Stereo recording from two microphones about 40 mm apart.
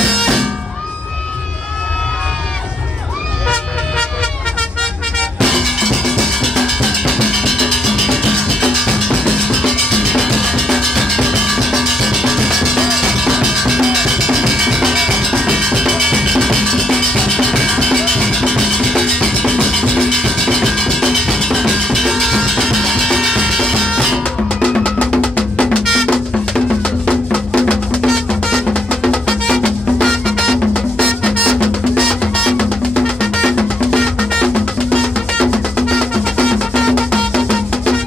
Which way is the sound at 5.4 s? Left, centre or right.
Centre.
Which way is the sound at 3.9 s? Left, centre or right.
Left.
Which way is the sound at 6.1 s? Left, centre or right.
Centre.